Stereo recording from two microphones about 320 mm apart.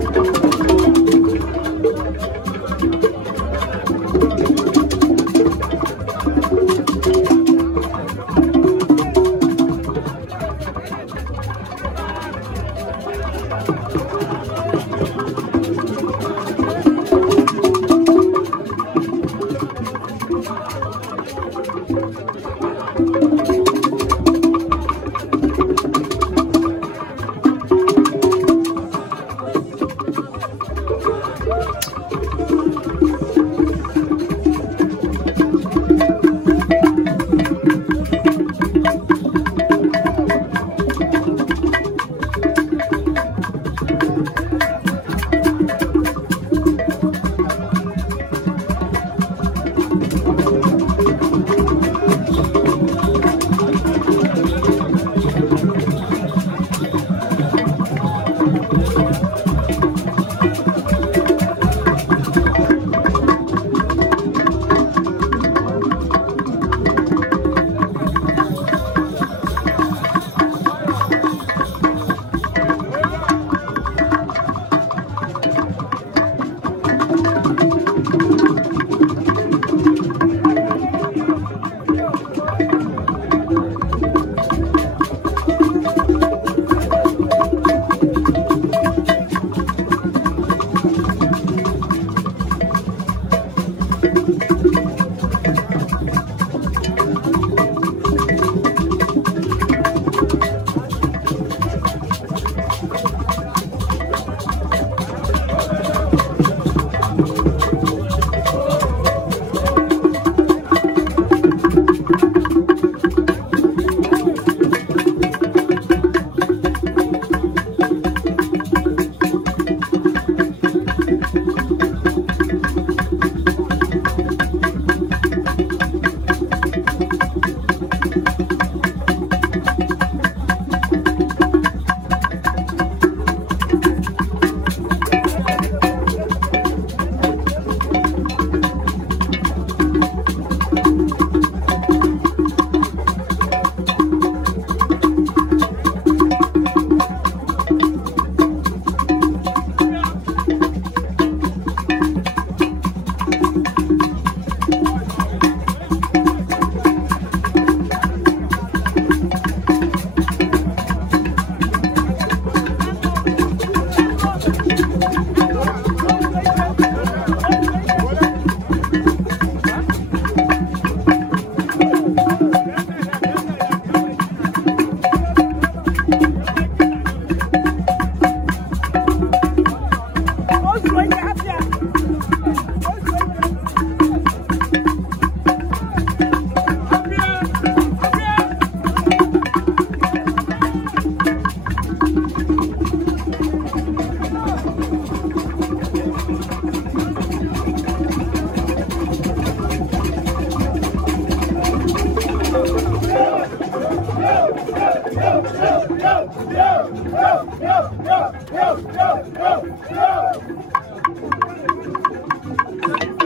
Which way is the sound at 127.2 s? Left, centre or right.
Centre.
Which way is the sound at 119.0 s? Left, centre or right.
Centre.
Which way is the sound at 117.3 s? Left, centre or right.
Centre.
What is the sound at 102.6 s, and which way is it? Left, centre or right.
Music, centre.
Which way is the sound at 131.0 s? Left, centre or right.
Centre.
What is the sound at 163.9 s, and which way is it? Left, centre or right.
Music, centre.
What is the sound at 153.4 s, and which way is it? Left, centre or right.
Music, centre.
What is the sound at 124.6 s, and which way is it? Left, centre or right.
Music, centre.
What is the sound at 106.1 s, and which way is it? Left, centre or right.
Music, centre.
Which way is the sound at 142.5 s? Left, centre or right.
Centre.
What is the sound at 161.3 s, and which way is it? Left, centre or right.
Music, centre.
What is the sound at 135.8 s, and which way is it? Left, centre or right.
Music, centre.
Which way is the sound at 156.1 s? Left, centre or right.
Centre.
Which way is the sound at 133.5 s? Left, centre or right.
Centre.